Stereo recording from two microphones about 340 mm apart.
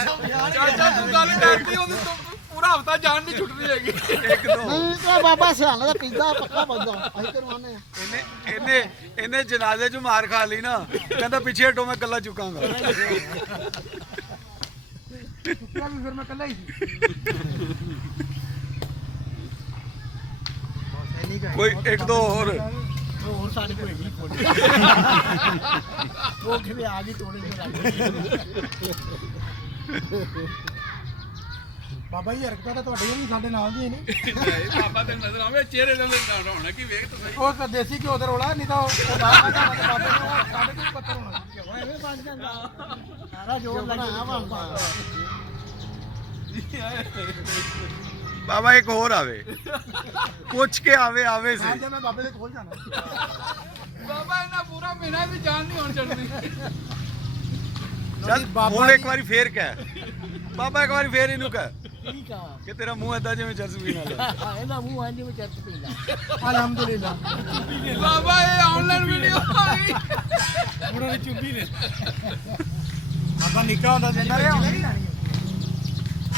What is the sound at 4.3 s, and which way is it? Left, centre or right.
Speech, centre.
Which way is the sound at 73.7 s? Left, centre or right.
Centre.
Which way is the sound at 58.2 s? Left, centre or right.
Centre.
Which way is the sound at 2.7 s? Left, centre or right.
Centre.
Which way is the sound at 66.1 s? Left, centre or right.
Centre.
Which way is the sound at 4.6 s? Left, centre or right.
Centre.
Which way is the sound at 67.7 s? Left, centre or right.
Centre.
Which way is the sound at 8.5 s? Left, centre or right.
Centre.